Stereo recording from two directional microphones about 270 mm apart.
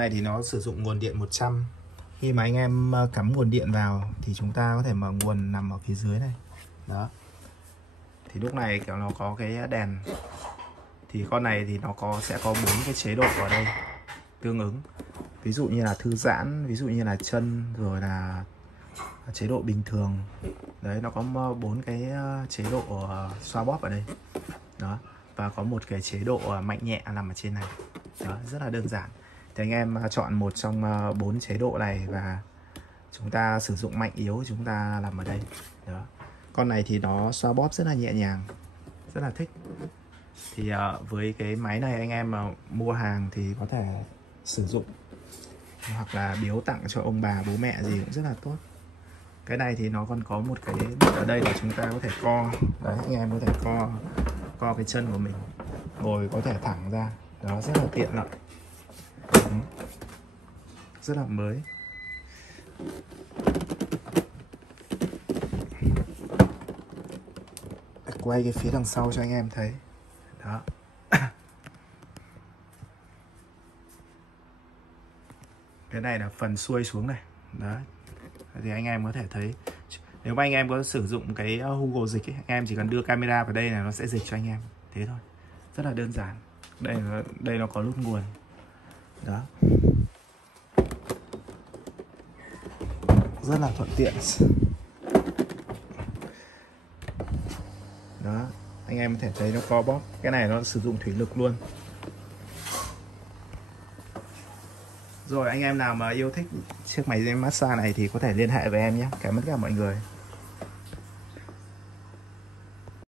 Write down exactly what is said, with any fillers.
Này thì nó sử dụng nguồn điện một trăm. Khi mà anh em cắm nguồn điện vào thì chúng ta có thể mở nguồn nằm ở phía dưới này. Đó. Thì lúc này kiểu nó có cái đèn. Thì con này thì nó có sẽ có bốn cái chế độ ở đây tương ứng. Ví dụ như là thư giãn, ví dụ như là chân, rồi là chế độ bình thường. Đấy, nó có bốn cái chế độ xoa bóp ở đây. Đó. Và có một cái chế độ mạnh nhẹ nằm ở trên này. Đó, rất là đơn giản. Thì anh em chọn một trong bốn chế độ này và chúng ta sử dụng mạnh yếu chúng ta làm ở đây. Đó. Con này thì nó xoa bóp rất là nhẹ nhàng, rất là thích. Thì uh, với cái máy này anh em mà mua hàng thì có thể sử dụng hoặc là biếu tặng cho ông bà bố mẹ gì cũng rất là tốt. Cái này thì nó còn có một cái bit ở đây để chúng ta có thể co. Đấy, anh em có thể co co cái chân của mình, ngồi có thể thẳng ra. Đó, rất là tiện lợi. Ừ. Rất là mới. Quay cái phía đằng sau cho anh em thấy. Đó. Cái này là phần xuôi xuống này. Đó. Thì anh em có thể thấy, nếu mà anh em có sử dụng cái Google dịch ấy, anh em chỉ cần đưa camera vào đây là nó sẽ dịch cho anh em. Thế thôi. Rất là đơn giản. Đây nó, đây nó có nút nguồn. Đó. Rất là thuận tiện. Đó, anh em có thể thấy nó co bóp. Cái này nó sử dụng thủy lực luôn. Rồi anh em nào mà yêu thích chiếc máy massage này thì có thể liên hệ với em nhé. Cảm ơn tất cả mọi người.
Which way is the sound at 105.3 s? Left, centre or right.
Centre.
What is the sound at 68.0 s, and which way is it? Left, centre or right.
Speech, centre.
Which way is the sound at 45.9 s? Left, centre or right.
Centre.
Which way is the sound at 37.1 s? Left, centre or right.
Left.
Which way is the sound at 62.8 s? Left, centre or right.
Centre.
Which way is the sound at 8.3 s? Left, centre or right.
Centre.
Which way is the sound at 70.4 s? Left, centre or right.
Centre.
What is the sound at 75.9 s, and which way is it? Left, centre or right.
Speech, centre.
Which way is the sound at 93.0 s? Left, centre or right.
Centre.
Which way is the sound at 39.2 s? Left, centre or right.
Centre.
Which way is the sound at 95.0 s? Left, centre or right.
Centre.